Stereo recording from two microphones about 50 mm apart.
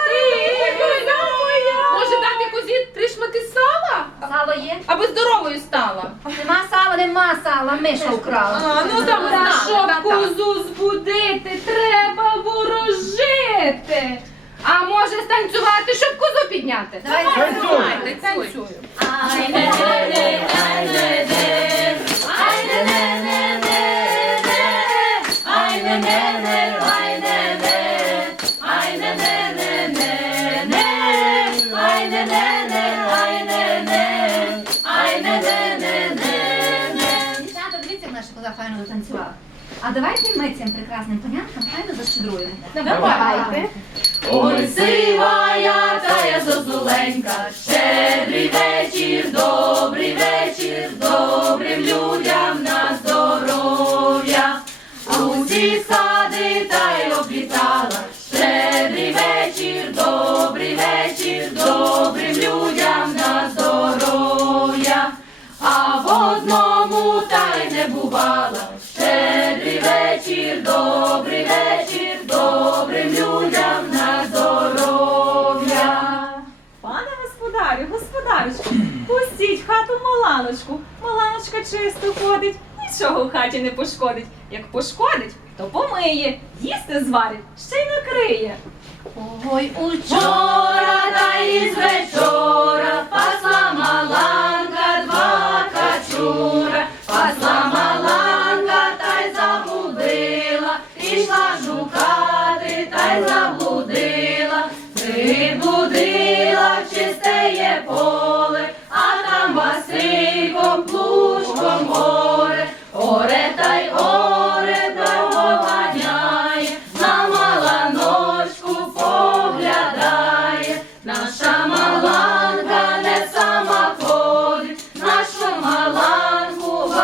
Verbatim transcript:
Може дати козі три шмати сала? Сало є? Аби здоровою стала. Нема сала, нема сала, Миша вкрала. А, ну там знала. Щоб козу збудити, треба ворожити. А може станцювати, щоб козу підняти? Давай, танцюйте, танцюю. Ай, не, не, не, ай, не, не, ай, не, не, не, не, ай, не, не, не, ай, не, не, ай, не, не, не, не, не, ай, не, не, не, ай, не, не, ай, не, не, не, не, не. Дівчата, дивіться, як наша коза файно затанцювала. А давайте ми цим прекрасним панянкам файно защедруємо. Давайте. Ой, сивая тая зозуленька, щедрий вечір, добрий вечір, добрим людям на здоров'я. Усі сади та й облітала, щедрий вечір, добрий вечір, добрим людям на здоров'я. А в одному та й не бувала, щедрий вечір, добрий вечір, добрим людям на здоров'я. Пане господарю, господарочку, пустіть в хату Маланочку. Маланочка чисто ходить, нічого в хаті не пошкодить. Як пошкодить, то помиє, їсти зварить, ще й накриє. Ой, учора та із вечора пасла Маланка два качура, пасла Маланка та й загубила, пішла шукати та й заблудила, приблудила в чистеє поле, а там Василько плужком оре, оре та й оре довго ганяє, на Маланочку поглядає. Наша Маланка не сама ходить, нашу Маланку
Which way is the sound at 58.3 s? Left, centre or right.
Centre.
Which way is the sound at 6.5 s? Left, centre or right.
Centre.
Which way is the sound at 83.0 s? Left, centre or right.
Left.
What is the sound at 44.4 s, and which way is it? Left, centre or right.
Music, left.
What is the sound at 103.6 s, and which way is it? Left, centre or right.
Music, left.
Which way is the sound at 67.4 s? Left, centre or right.
Left.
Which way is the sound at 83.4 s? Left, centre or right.
Left.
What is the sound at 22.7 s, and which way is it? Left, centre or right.
Music, centre.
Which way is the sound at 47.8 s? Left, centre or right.
Centre.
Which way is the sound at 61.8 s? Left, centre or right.
Centre.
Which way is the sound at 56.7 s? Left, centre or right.
Centre.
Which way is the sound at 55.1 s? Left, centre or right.
Centre.